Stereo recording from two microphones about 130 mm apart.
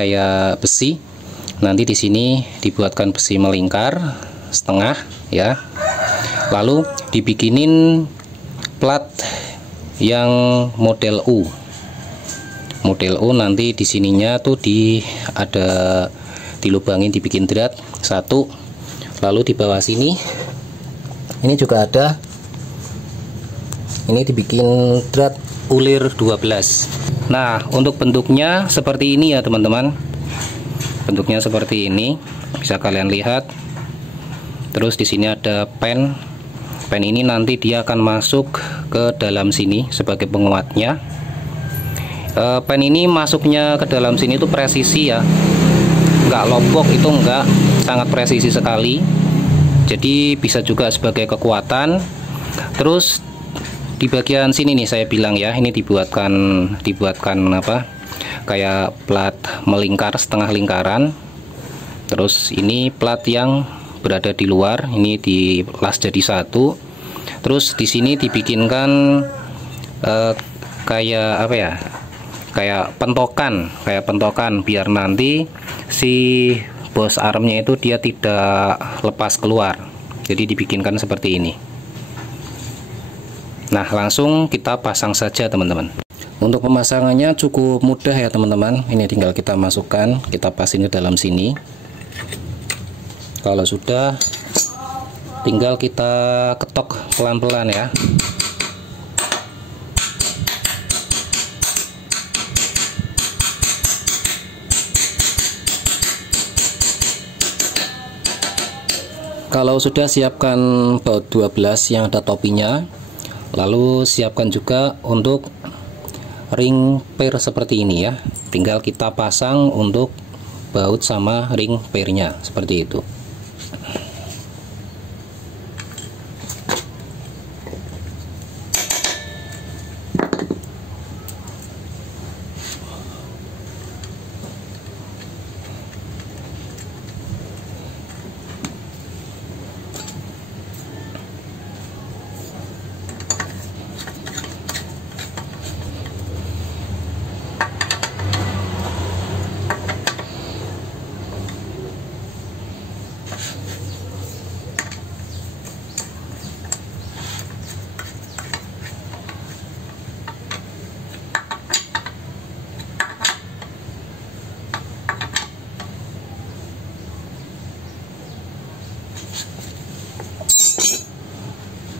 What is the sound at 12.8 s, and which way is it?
Speech, 5° left (ahead or behind).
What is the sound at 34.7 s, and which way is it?
Speech, 10° right (ahead or behind).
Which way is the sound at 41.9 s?
10° right (ahead or behind).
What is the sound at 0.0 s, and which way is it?
Speech, centre (ahead or behind).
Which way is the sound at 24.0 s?
20° right (ahead or behind).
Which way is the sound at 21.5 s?
15° right (ahead or behind).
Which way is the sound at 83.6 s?
5° right (ahead or behind).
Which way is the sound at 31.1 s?
15° right (ahead or behind).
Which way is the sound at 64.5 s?
5° right (ahead or behind).